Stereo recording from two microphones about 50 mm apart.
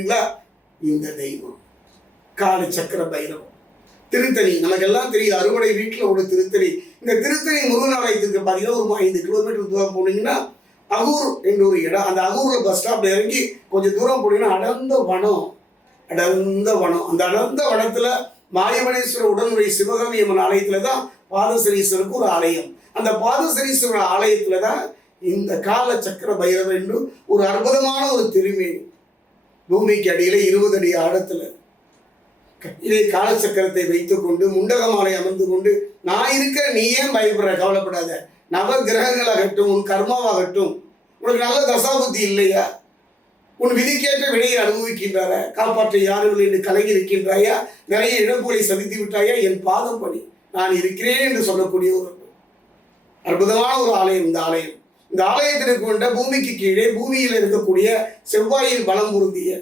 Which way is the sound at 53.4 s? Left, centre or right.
Centre.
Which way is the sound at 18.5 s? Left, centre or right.
Centre.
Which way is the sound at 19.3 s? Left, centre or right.
Centre.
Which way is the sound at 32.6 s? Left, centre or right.
Centre.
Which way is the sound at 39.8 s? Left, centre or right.
Centre.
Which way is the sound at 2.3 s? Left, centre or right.
Centre.